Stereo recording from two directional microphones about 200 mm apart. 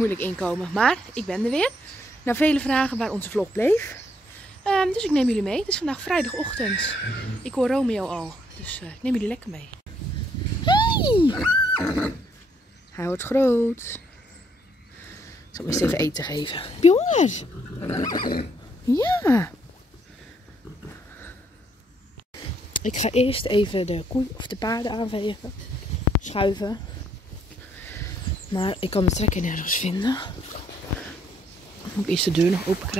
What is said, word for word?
moeilijk inkomen, maar ik ben er weer. Na vele vragen waar onze vlog bleef. Um, dus ik neem jullie mee. Het is vandaag vrijdagochtend. Ik hoor Romeo al, dus uh, ik neem jullie lekker mee. Hey! Hij wordt groot. Ik zal hem eens even eten geven. Jongen! Ja! Ik ga eerst even de koe of de paarden aanvegen. Schuiven. Maar ik kan de trekker nergens vinden. Dan moet ik eerst de deur nog open krijgen.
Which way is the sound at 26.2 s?
35° left (ahead or behind).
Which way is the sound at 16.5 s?
30° left (ahead or behind).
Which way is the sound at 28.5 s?
25° left (ahead or behind).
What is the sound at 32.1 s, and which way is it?
Speech, centre (ahead or behind).